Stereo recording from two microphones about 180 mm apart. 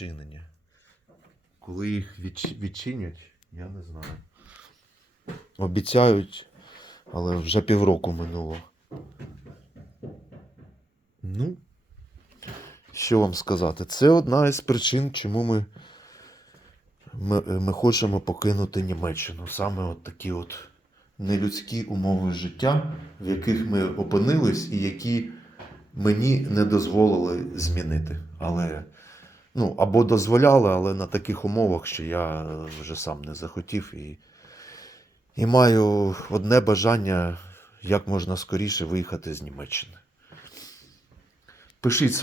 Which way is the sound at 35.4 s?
20° left (ahead or behind).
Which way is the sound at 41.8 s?
15° left (ahead or behind).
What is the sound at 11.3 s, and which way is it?
Speech, 20° right (ahead or behind).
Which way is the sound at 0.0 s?
30° left (ahead or behind).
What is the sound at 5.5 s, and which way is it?
Speech, 30° left (ahead or behind).